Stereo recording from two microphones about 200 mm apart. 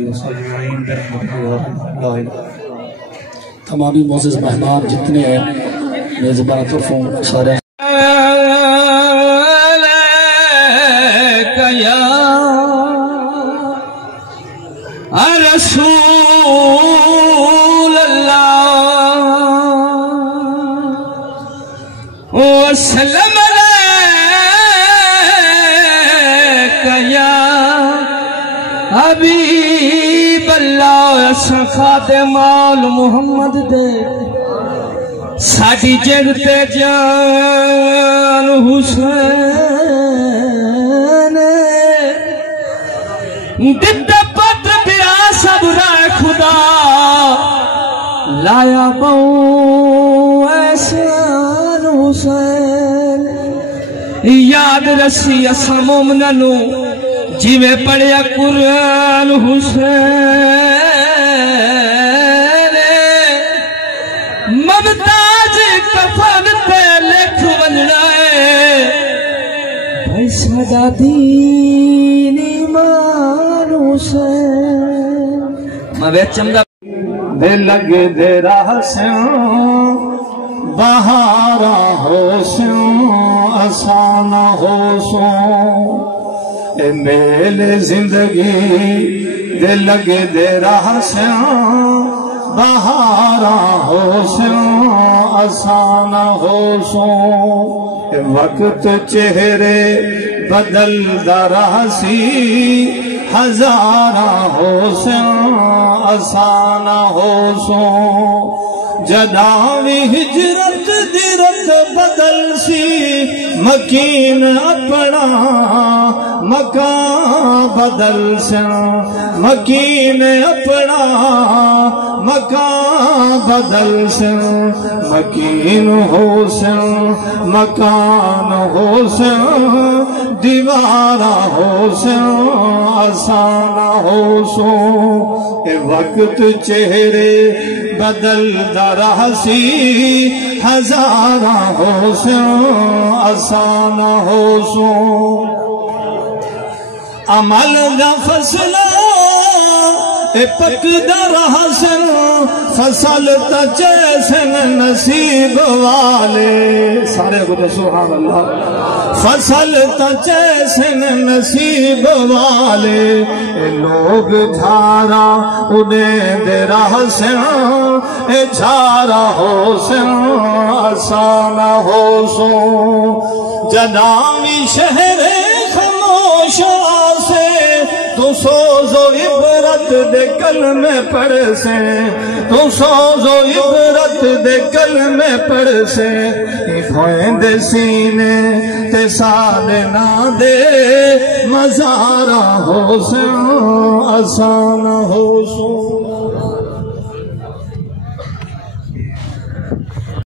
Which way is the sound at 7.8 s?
30° right (ahead or behind).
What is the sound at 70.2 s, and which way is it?
Speech, 30° right (ahead or behind).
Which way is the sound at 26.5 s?
30° right (ahead or behind).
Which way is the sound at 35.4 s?
30° right (ahead or behind).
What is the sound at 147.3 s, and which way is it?
Music, 35° right (ahead or behind).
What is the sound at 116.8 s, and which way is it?
Music, 35° right (ahead or behind).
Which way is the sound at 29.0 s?
30° right (ahead or behind).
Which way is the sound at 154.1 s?
35° right (ahead or behind).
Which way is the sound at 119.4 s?
35° right (ahead or behind).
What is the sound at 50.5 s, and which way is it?
Music, 30° right (ahead or behind).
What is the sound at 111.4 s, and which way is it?
Music, 35° right (ahead or behind).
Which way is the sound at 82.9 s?
35° right (ahead or behind).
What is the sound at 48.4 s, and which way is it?
Speech, 30° right (ahead or behind).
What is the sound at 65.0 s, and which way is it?
Music, 50° left (ahead or behind).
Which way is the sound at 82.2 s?
35° right (ahead or behind).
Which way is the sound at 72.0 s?
30° right (ahead or behind).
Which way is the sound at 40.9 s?
30° right (ahead or behind).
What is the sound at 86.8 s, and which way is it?
Speech, 35° right (ahead or behind).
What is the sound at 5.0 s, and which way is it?
Speech, 60° right (ahead or behind).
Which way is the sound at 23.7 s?
50° left (ahead or behind).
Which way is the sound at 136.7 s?
35° right (ahead or behind).